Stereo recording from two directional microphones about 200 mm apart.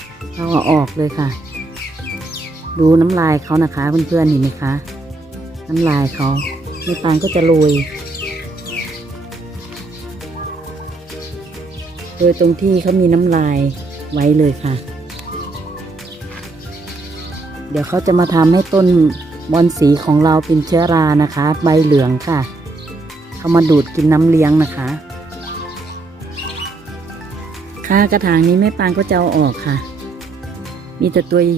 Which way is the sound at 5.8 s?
15° right (ahead or behind).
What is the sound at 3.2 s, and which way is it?
Speech, 15° right (ahead or behind).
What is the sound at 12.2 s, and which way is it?
Speech, 45° right (ahead or behind).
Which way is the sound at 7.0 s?
25° right (ahead or behind).